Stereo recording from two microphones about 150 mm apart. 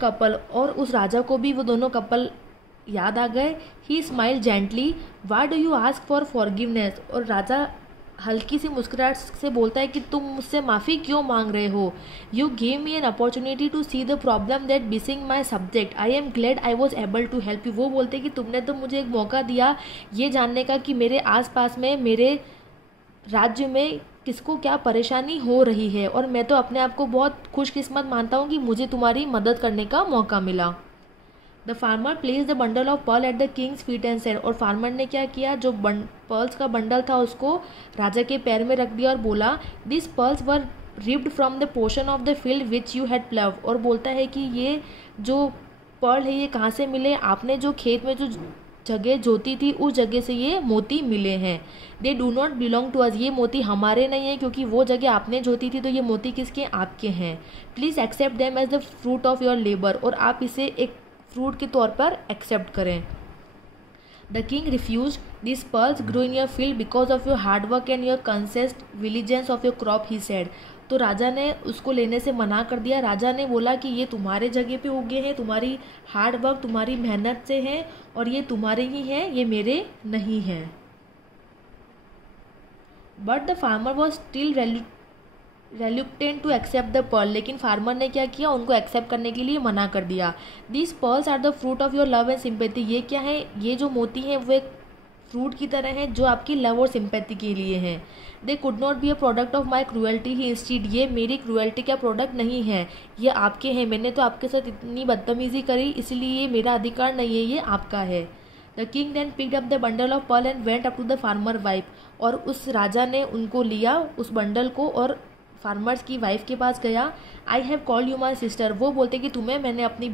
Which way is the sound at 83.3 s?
40° right (ahead or behind).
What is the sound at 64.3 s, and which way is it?
Speech, 35° right (ahead or behind).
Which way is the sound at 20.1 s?
40° right (ahead or behind).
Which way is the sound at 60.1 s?
40° right (ahead or behind).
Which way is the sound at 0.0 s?
35° right (ahead or behind).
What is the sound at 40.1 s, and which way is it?
A woman's voice, 40° right (ahead or behind).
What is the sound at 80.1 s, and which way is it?
A woman's voice, 35° right (ahead or behind).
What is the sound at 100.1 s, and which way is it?
A woman's voice, 30° right (ahead or behind).